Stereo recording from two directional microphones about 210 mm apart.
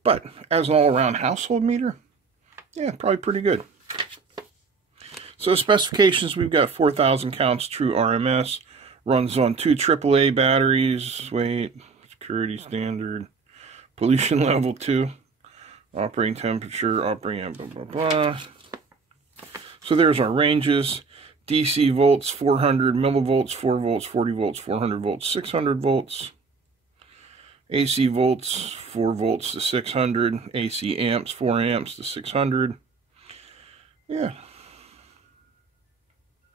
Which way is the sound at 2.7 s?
35° right (ahead or behind).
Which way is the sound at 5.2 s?
25° right (ahead or behind).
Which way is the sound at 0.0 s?
25° right (ahead or behind).